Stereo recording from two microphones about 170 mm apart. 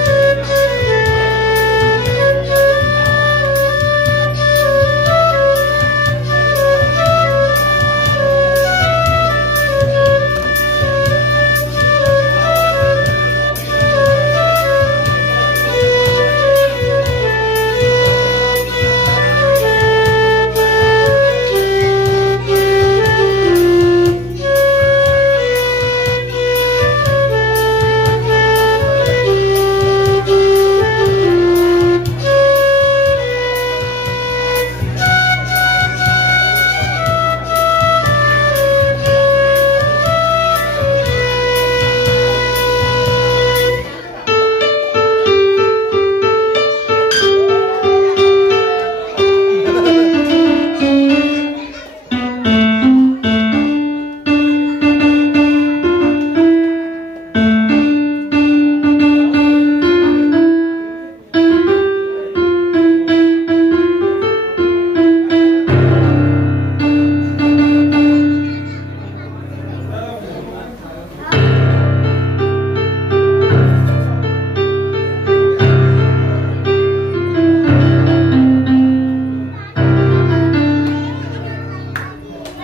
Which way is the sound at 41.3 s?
15° left (ahead or behind).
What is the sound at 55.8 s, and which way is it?
Music, 40° left (ahead or behind).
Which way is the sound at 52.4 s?
35° left (ahead or behind).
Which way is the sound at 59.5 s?
30° left (ahead or behind).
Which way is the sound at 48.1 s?
10° left (ahead or behind).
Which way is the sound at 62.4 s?
30° left (ahead or behind).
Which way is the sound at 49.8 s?
10° left (ahead or behind).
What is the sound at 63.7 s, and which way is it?
Music, 30° left (ahead or behind).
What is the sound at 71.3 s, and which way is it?
Music, 30° left (ahead or behind).